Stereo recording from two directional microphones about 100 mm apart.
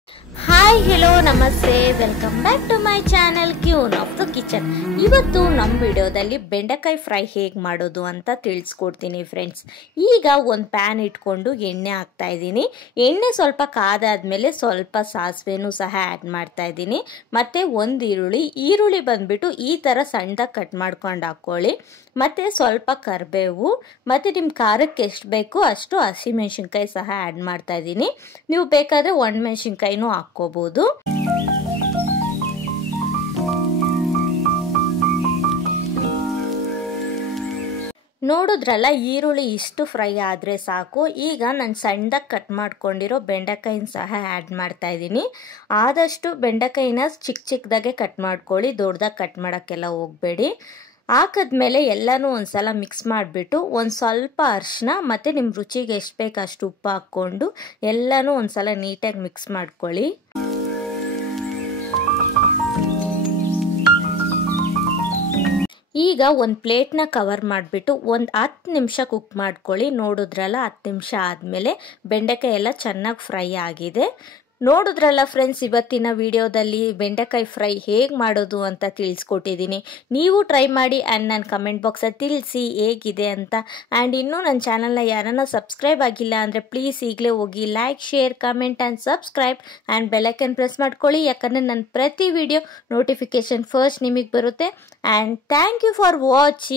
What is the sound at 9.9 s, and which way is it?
Speech, 50° left (ahead or behind).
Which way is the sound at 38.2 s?
45° left (ahead or behind).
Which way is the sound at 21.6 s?
60° left (ahead or behind).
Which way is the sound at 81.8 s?
60° left (ahead or behind).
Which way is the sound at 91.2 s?
55° left (ahead or behind).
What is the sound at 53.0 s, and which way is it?
A woman's voice, 30° left (ahead or behind).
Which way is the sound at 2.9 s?
90° left.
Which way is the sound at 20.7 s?
35° left (ahead or behind).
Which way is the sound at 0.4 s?
75° left (ahead or behind).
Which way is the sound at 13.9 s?
65° left (ahead or behind).